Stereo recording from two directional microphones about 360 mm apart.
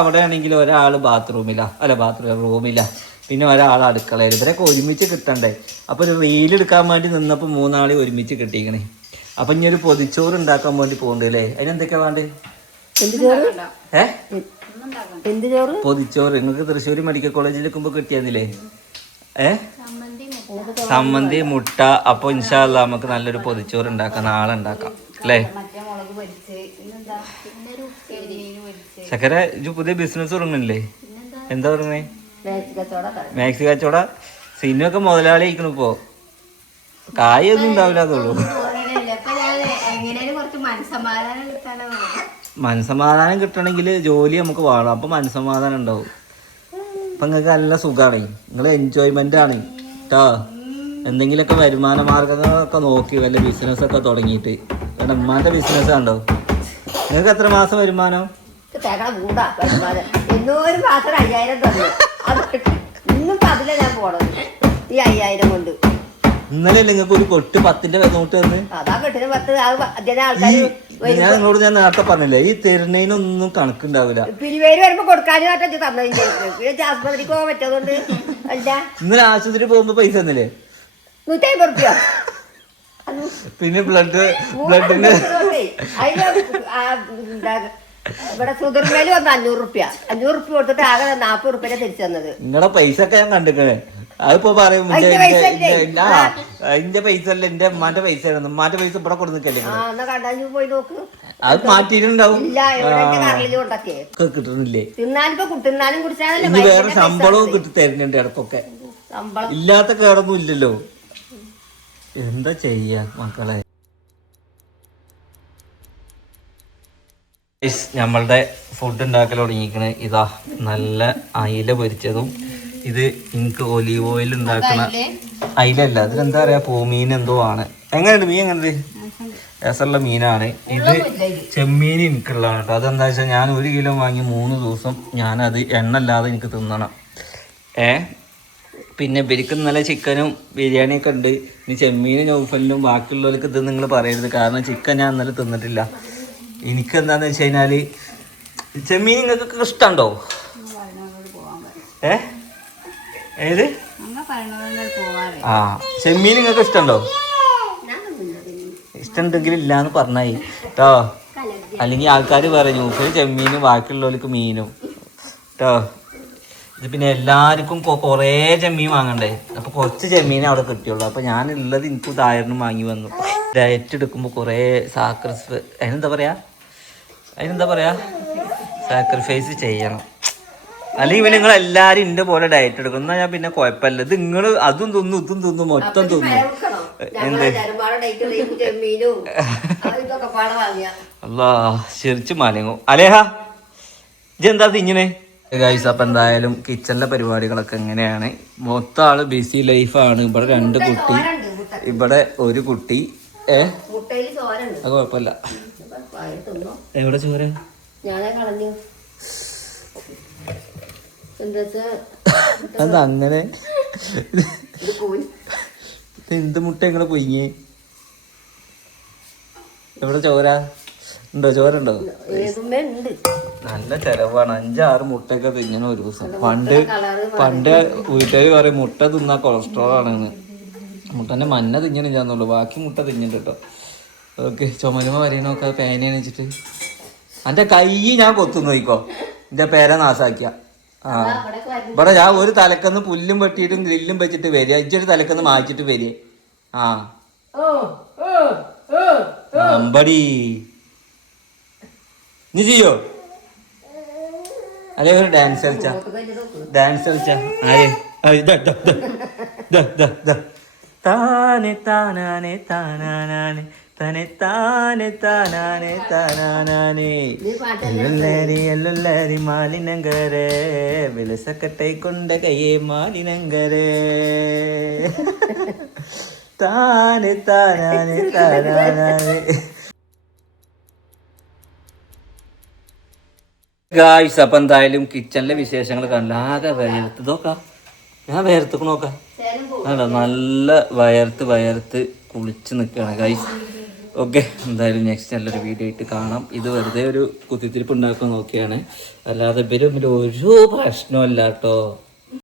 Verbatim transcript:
അവിടെ ആണെങ്കിൽ ഒരാൾ ബാത്റൂമിലാ അല്ല ബാത്റൂം റൂമിലാ, പിന്നെ ഒരാൾ അടുക്കളയിൽ. ഇവരൊക്കെ ഒരുമിച്ച് കിട്ടണ്ടേ. അപ്പോൾ ഒരു വെയിലെടുക്കാൻ വേണ്ടി നിന്നപ്പോൾ മൂന്നാളെ ഒരുമിച്ച് കിട്ടിക്കണേ. അപ്പം ഇനി ഒരു പൊതിച്ചോറ് ഉണ്ടാക്കാൻ വേണ്ടി പോകണ്ടേ അല്ലേ? അതിനെന്തൊക്കെയാ വേണ്ടേ? ഏ പൊതിച്ചോറ് നിങ്ങൾക്ക് തൃശ്ശൂർ മെഡിക്കൽ കോളേജിൽ നിൽക്കുമ്പോൾ കിട്ടിയാന്നില്ലേ? ഏഹ് സമ്മന്തി മുട്ട. അപ്പോൾ ഇൻഷാ അല്ലാഹ് നമുക്ക് നല്ലൊരു പൊതിച്ചോറ് ഉണ്ടാക്കാം, നാളെ ഉണ്ടാക്കാം അല്ലേ? ശക്കര ഇത് പുതിയ ബിസിനസ് തുടങ്ങണില്ലേ? എന്താ തുടങ്ങണേ? മാക്സി കച്ചവട. സിനിമയൊക്കെ മുതലാളി ആയിക്കണു ഇപ്പോ. കായൊന്നും ഉണ്ടാവില്ല അതുള്ളൂ. മനസമാധാനം കിട്ടണമെങ്കിൽ ജോലി നമുക്ക് വേണം. അപ്പൊ മനസമാധാനം ഉണ്ടാവും. അപ്പൊ നിങ്ങൾക്ക് നല്ല സുഖമാണ്, നിങ്ങൾ എൻജോയ്മെന്റ് ആണ് കേട്ടോ. എന്തെങ്കിലുമൊക്കെ വരുമാന മാർഗങ്ങളൊക്കെ നോക്കി വല്ല ബിസിനസ്സൊക്കെ തുടങ്ങിയിട്ട്. കാരണം ഉമ്മാന്റെ ബിസിനസ് ഉണ്ടോ? നിങ്ങൾക്ക് എത്ര മാസം വരുമാനം? ഇന്നലെ നിങ്ങൾക്ക് ഒരു കൊട്ട് പത്തിന്റെ നോട്ട് തന്ന്. ഞാൻ നിങ്ങളോട് ഞാൻ നേരത്തെ പറഞ്ഞില്ലേ, ഈ തെരുന്നതിനൊന്നും കണക്കുണ്ടാവില്ല. ഇന്നലെ ആശുപത്രി പോകുമ്പോ പൈസ തന്നില്ലേ? പിന്നെ ബ്ലഡ് ബ്ലഡിന് ഇവിടെ സുഗർമേല് വന്ന് അഞ്ഞൂറ് റുപ്യ അഞ്ഞൂറ് റുപ്യ കൊടുത്തിട്ട് ആകെ നാപ്പത് റുപ്യ തിരിച്ചു തന്നത്. നിങ്ങളെ പൈസ ഒക്കെ ഞാൻ കണ്ടിക്കണേ. അതിപ്പോ പറയും അതിന്റെ പൈസ അല്ല, എന്റെ ഉമ്മാന്റെ പൈസ ആയിരുന്നു. ഉമ്മാന്റെ പൈസ ഇവിടെ കൊടുക്കല്ലേ? പോയി നോക്ക്, അത് മാറ്റിയിട്ടുണ്ടാവും. കിട്ടുന്നില്ലേ? ഇനി വേറെ ശമ്പളവും കിട്ടി തരുന്നുണ്ട് ഇടക്കൊക്കെ. ഇല്ലാത്ത കേടൊന്നും ഇല്ലല്ലോ. എന്താ ചെയ്യാ മക്കളെ? നമ്മളുടെ ഫുഡ് ഉണ്ടാക്കൽ തുടങ്ങിക്കണേ. ഇതാ നല്ല അയില പൊരിച്ചതും. ഇത് എനിക്ക് ഒലീവ് ഓയിൽ ഉണ്ടാക്കണ അയിലല്ല, അതിലെന്താ പറയാ, പൂമീൻ എന്തോ ആണ്. എങ്ങനെയുണ്ട് മീൻ? എങ്ങനെയുണ്ട്? രസമുള്ള മീനാണ്. ഇത് ചെമ്മീൻ എനിക്കുള്ളതാണ് കേട്ടോ. അതെന്താ വെച്ചാൽ ഞാൻ ഒരു കിലോ വാങ്ങി മൂന്ന് ദിവസം ഞാനത് എണ്ണ അല്ലാതെ എനിക്ക് തിന്നണം. ഏ പിന്നെ ഇവർക്ക് ഇന്നലെ ചിക്കനും ബിരിയാണിയൊക്കെ ഉണ്ട്. ഇനി ചെമ്മീനും നൗഫലിനും ബാക്കിയുള്ളവർക്ക് ഇത് നിങ്ങൾ പറയരുത്, കാരണം ചിക്കൻ ഞാൻ ഇന്നലെ തിന്നിട്ടില്ല. എനിക്കെന്താന്ന് വെച്ച് കഴിഞ്ഞാൽ ചെമ്മീൻ നിങ്ങൾക്കൊക്കെ ഇഷ്ടമുണ്ടോ? ഏ ഏത് ആ ചെമ്മീൻ നിങ്ങൾക്ക് ഇഷ്ടമുണ്ടോ? ഇഷ്ടമുണ്ടെങ്കിൽ ഇല്ലാന്ന് പറഞ്ഞായി കേട്ടോ. അല്ലെങ്കിൽ ആൾക്കാർ പറഞ്ഞു ചെമ്മീനും ബാക്കിയുള്ളവർക്ക് മീനും കേട്ടോ. ഇത് പിന്നെ എല്ലാവർക്കും കുറേ ചെമ്മീൻ വാങ്ങണ്ടേ, അപ്പോൾ കുറച്ച് ചെമ്മീനെ അവിടെ കിട്ടിയുള്ളൂ. അപ്പോൾ ഞാനുള്ളത് എനിക്ക് തായറിനും വാങ്ങി വന്നു. ഡയറ്റ് എടുക്കുമ്പോൾ കുറേ സാക്രിഫൈസ് അതിനെന്താ പറയുക അതിനെന്താ പറയുക സാക്രിഫൈസ് ചെയ്യണം. അല്ലെങ്കിൽ പിന്നെ നിങ്ങൾ എല്ലാവരും ഇൻ്റെ പോലെ ഡയറ്റ് എടുക്കണം. എന്നാൽ ഞാൻ പിന്നെ കുഴപ്പമില്ല. ഇത് നിങ്ങൾ അതും തിന്നും ഇതും തിന്നും മൊത്തം തിന്നും. എന്ത് അല്ലാ ശരിച്ചു മലങ്ങും. അലേഹ ഇതെന്താ തിങ്ങനെ ഗൈസ്? അപ്പം എന്തായാലും കിച്ചണിലെ പരിപാടികളൊക്കെ എങ്ങനെയാണ്? മൊത്തം ആള് ബിസി ലൈഫാണ്. ഇവിടെ രണ്ട് കുട്ടി, ഇവിടെ ഒരു കുട്ടി. ഏ അത് കുഴപ്പമില്ല. എവിടെ ചോര? എന്താ അങ്ങനെ? എന്ത് മുട്ട ഇങ്ങനെ പൊയ്യേ? എവിടെ ചോര ഉണ്ടോ? ചോര ഉണ്ടോ? നല്ല ചെലവാണ്. അഞ്ചാറ് മുട്ടയൊക്കെ തിന്നണ ഒരു ദിവസം. പണ്ട് പണ്ട് വീട്ടുകാർ പറയും മുട്ട തിന്നാ കൊളസ്ട്രോൾ ആണെന്ന്. മുട്ടന്റെ മഞ്ഞ തിന്നണില്ലാന്നുള്ളൂ, ബാക്കി മുട്ട തിന്നിട്ട് കേട്ടോ. ഓക്കെ, ചുമലുമ വരയണൊക്കെ പേന അണിച്ചിട്ട് എൻ്റെ കൈ ഞാൻ കൊത്തു നോയിക്കോ. എൻ്റെ പേര നാസാക്കിയ ആ ഇവിടെ ഞാൻ ഒരു തലക്കന്ന് പുല്ലും വെട്ടിയിട്ടും ഗ്രില്ലും വെച്ചിട്ട് വരിക, ഇച്ചൊരു തലക്കന്ന് മാറ്റിട്ട് വരിക. ആ അമ്പടി നീ ചെയ്യോ? അല്ലെ ഒരു ഡാൻസ് കളിച്ചാ ഡാൻസ് കളിച്ചാ താനെ താനാനെ താനാനെ തന്നെ താനെ താനാനെ താനാനെ എല്ലുള്ളേരി എല്ലുള്ളേരി മാലിനങ്കരേ വിലസക്കട്ടെ കൊണ്ട കയ്യേ മാലിനങ്കരേ താനെ താനാനെ താനാനെ. ഗായ്സ് അപ്പം എന്തായാലും കിച്ചണിലെ വിശേഷങ്ങൾ കണ്ടാകെ വയർത്ത് നോക്കാം. ഞാൻ വയർത്തക്ക് നോക്കാം. അല്ല നല്ല വയർത്ത് വയർത്ത് കുളിച്ച് നിൽക്കുകയാണ് ഗായ്സ്. ഓക്കെ, എന്തായാലും നെക്സ്റ്റ് നല്ലൊരു വീഡിയോ ആയിട്ട് കാണാം. ഇത് വെറുതെ ഒരു കുത്തിത്തിരിപ്പ് ഉണ്ടാക്കാൻ നോക്കിയാണ്, അല്ലാതെ ഇവര് തമ്മിൽ ഒരു പ്രശ്നമല്ല കേട്ടോ.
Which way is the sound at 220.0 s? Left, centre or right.
Centre.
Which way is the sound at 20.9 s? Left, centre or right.
Centre.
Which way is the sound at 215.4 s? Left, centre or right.
Centre.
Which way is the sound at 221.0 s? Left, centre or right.
Centre.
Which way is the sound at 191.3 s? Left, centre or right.
Centre.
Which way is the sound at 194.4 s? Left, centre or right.
Centre.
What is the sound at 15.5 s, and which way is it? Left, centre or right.
Speech, centre.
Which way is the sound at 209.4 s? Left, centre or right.
Centre.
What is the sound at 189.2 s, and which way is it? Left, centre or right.
A man's voice, centre.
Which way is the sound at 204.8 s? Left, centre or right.
Centre.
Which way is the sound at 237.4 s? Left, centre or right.
Centre.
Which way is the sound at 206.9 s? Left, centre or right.
Centre.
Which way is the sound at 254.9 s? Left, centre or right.
Centre.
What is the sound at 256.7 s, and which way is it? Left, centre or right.
Speech, centre.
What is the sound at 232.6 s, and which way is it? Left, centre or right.
A man's voice, centre.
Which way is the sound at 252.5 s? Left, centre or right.
Centre.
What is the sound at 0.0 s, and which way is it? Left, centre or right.
Speech, centre.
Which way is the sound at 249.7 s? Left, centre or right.
Centre.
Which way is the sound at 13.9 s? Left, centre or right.
Centre.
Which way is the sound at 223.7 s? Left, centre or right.
Centre.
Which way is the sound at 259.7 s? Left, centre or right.
Centre.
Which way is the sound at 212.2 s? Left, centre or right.
Centre.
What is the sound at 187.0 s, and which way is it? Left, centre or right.
Speech, centre.